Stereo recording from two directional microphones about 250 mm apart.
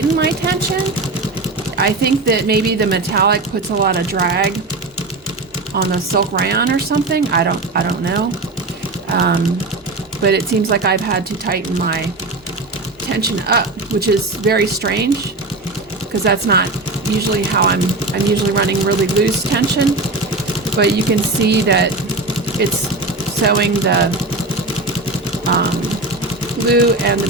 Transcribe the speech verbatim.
my tension. I think that maybe the metallic puts a lot of drag on the silk rayon or something. I don't, I don't know. Um, but it seems like I've had to tighten my tension up, which is very strange because that's not usually how I'm, I'm usually running really loose tension. But you can see that it's sewing the um, glue and the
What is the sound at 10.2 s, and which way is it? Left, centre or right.
Speech, right.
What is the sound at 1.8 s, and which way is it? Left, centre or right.
Speech, right.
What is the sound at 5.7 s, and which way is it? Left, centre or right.
Speech, right.